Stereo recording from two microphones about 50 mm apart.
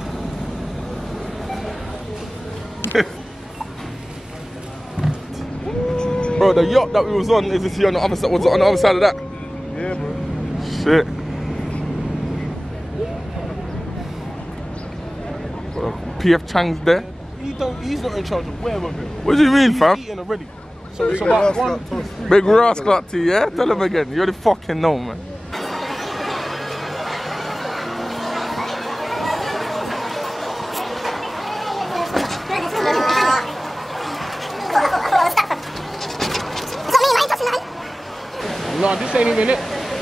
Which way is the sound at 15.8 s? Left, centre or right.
Centre.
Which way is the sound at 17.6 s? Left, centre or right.
Centre.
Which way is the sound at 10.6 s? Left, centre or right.
Centre.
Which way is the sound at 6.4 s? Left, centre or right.
Centre.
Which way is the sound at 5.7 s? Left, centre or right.
Centre.